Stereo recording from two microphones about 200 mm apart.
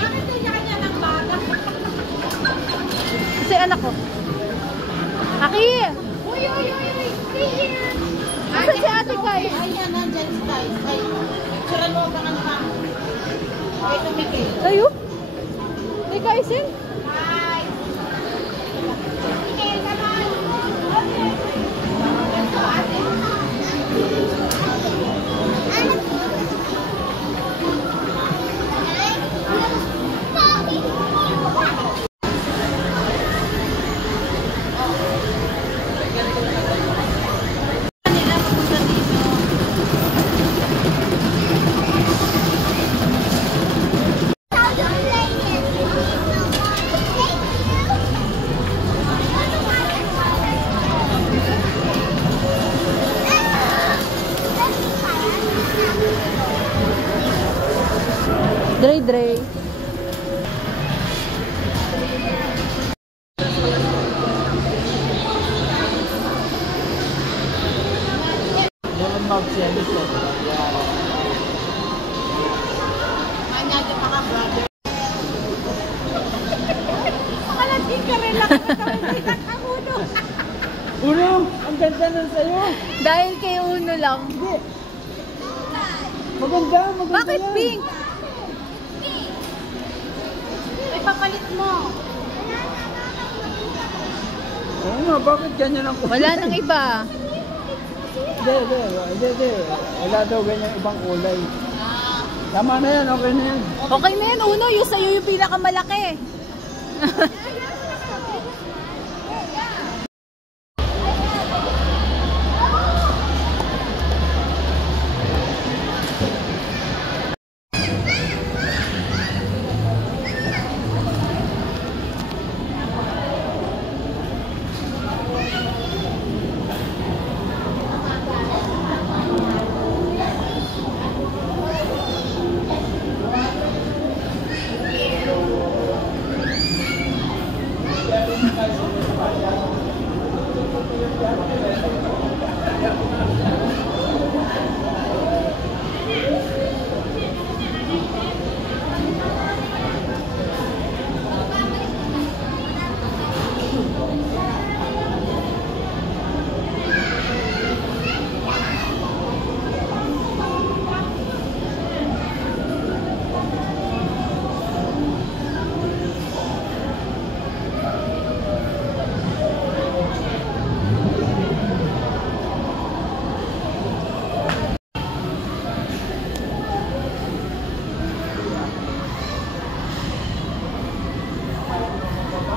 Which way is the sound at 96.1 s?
5° right (ahead or behind).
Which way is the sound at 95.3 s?
10° left (ahead or behind).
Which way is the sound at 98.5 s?
20° left (ahead or behind).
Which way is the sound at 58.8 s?
25° right (ahead or behind).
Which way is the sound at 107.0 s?
15° right (ahead or behind).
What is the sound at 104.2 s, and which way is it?
Speech, 20° left (ahead or behind).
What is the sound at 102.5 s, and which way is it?
Speech, 20° left (ahead or behind).